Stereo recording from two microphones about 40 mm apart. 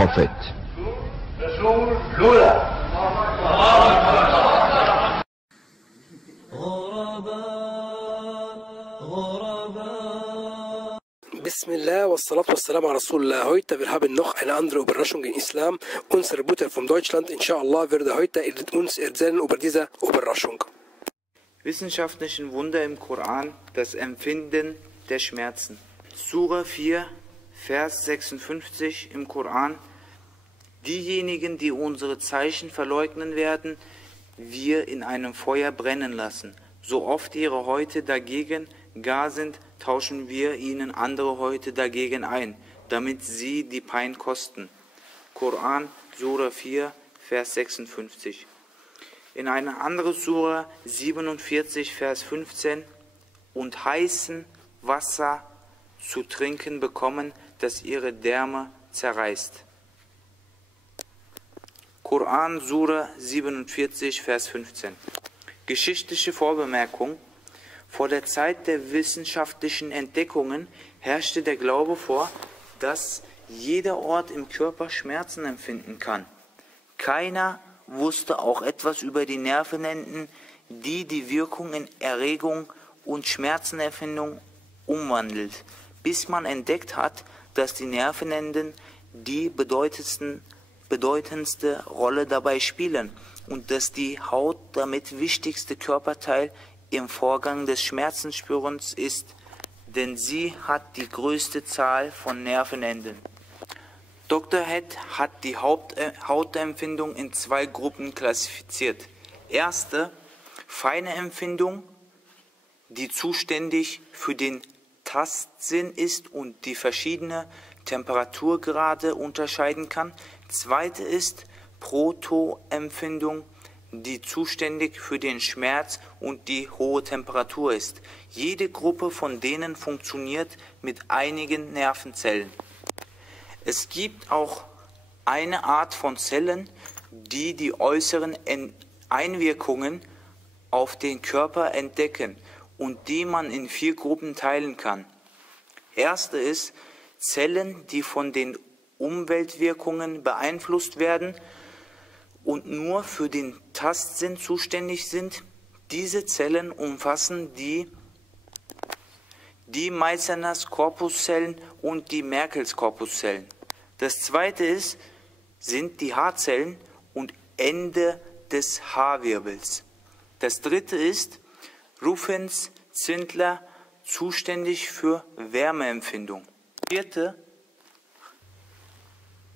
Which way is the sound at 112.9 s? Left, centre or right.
Centre.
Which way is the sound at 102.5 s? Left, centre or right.
Right.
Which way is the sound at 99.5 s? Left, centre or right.
Centre.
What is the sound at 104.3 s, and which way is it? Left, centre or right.
A woman's voice, centre.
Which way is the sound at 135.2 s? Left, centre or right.
Centre.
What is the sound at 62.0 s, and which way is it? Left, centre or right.
Speech, centre.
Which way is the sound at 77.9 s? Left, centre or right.
Left.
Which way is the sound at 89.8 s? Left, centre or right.
Centre.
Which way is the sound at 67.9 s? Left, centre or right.
Centre.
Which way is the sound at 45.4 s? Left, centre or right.
Centre.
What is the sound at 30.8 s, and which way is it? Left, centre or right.
A man's voice, right.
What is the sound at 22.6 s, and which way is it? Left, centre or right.
A man's voice, right.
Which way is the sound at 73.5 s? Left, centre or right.
Centre.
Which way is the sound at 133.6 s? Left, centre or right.
Centre.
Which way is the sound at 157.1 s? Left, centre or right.
Centre.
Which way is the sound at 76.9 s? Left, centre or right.
Centre.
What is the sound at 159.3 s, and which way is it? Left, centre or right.
Speech, centre.